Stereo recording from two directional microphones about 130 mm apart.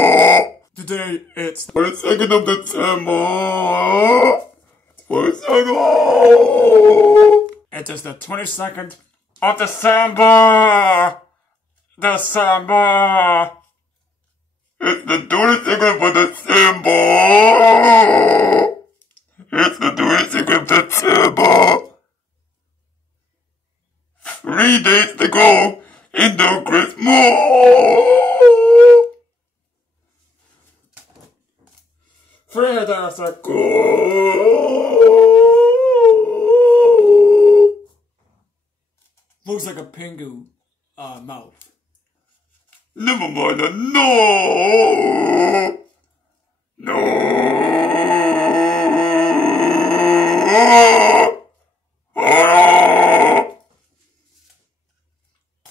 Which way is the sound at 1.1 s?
10° left (ahead or behind).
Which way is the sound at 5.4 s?
Centre (ahead or behind).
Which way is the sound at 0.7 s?
10° left (ahead or behind).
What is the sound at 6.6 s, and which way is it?
Speech, 20° left (ahead or behind).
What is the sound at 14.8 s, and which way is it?
Speech, 10° left (ahead or behind).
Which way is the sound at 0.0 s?
20° left (ahead or behind).